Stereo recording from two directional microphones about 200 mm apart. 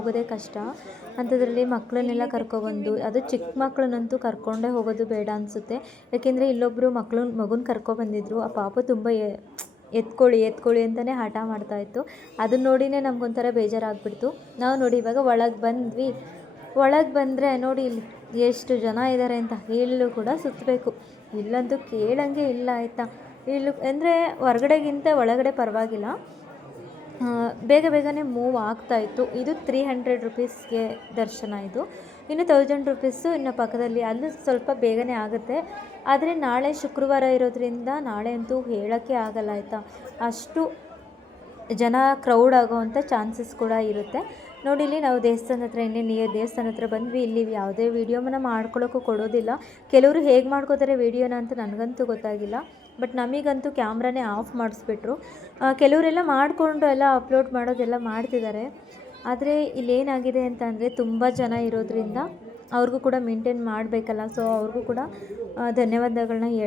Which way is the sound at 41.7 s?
5° left (ahead or behind).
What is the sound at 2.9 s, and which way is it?
A woman's voice, 5° left (ahead or behind).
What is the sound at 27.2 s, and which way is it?
A woman's voice, 5° left (ahead or behind).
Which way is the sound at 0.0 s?
5° left (ahead or behind).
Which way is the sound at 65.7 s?
5° left (ahead or behind).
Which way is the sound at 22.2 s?
5° left (ahead or behind).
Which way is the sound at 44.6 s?
Centre (ahead or behind).